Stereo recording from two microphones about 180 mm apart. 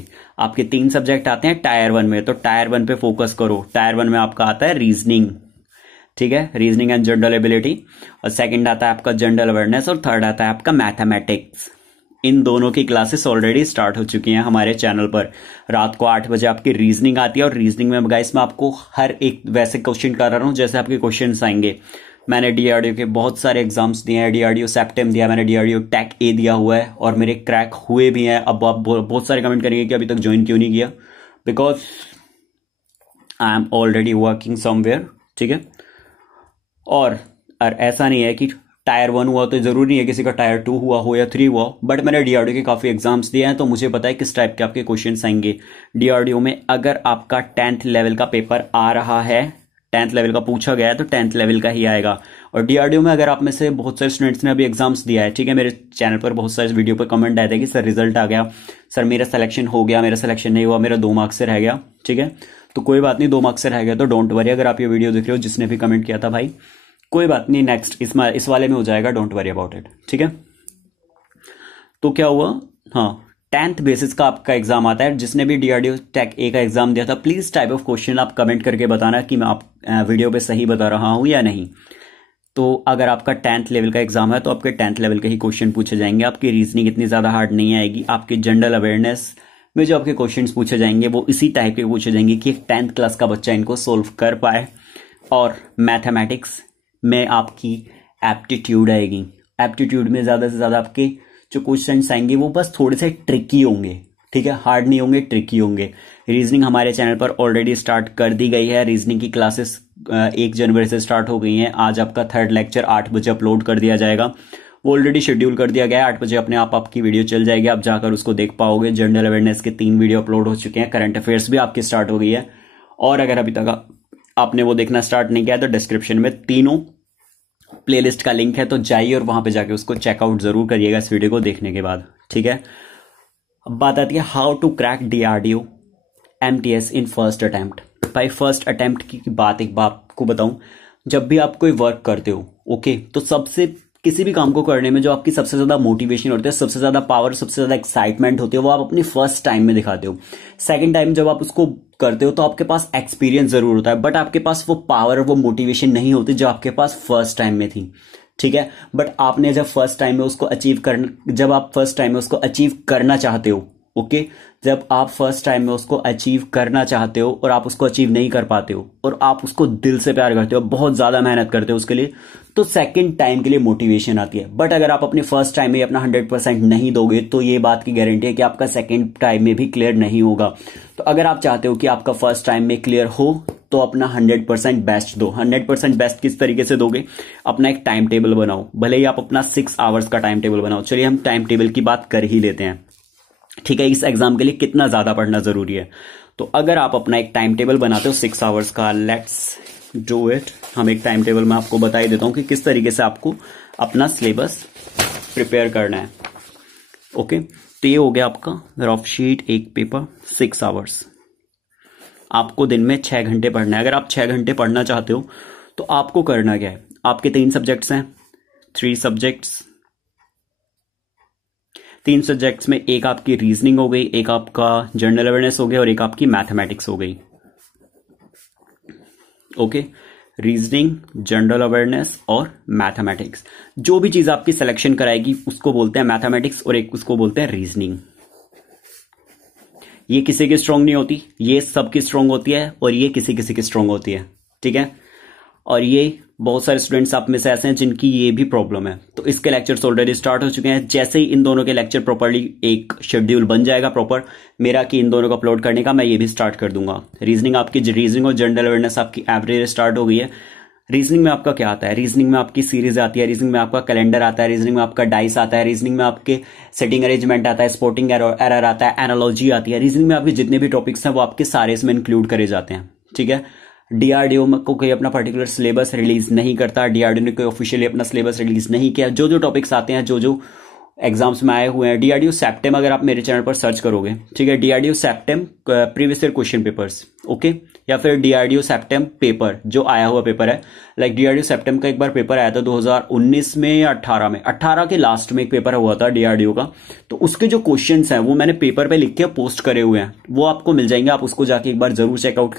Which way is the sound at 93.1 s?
Centre (ahead or behind).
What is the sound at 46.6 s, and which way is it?
Speech, 10° right (ahead or behind).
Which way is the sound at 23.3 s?
Centre (ahead or behind).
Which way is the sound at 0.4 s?
10° right (ahead or behind).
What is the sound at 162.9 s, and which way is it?
Speech, 15° right (ahead or behind).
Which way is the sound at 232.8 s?
10° right (ahead or behind).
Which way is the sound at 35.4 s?
15° right (ahead or behind).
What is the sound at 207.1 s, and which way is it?
Speech, 10° right (ahead or behind).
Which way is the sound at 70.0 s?
5° right (ahead or behind).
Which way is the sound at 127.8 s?
10° right (ahead or behind).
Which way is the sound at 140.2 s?
15° right (ahead or behind).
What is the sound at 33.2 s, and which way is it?
Speech, 10° right (ahead or behind).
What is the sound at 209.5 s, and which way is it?
Speech, 5° right (ahead or behind).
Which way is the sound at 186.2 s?
10° right (ahead or behind).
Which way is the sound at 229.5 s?
10° right (ahead or behind).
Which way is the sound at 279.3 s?
5° right (ahead or behind).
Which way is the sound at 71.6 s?
10° right (ahead or behind).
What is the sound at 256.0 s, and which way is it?
Speech, 10° right (ahead or behind).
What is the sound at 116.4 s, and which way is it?
Speech, 5° right (ahead or behind).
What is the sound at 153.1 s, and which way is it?
Speech, 5° right (ahead or behind).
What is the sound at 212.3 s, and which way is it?
Speech, 10° right (ahead or behind).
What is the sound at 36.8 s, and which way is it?
Speech, 10° right (ahead or behind).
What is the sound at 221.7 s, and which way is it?
Speech, 5° right (ahead or behind).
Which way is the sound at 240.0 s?
10° right (ahead or behind).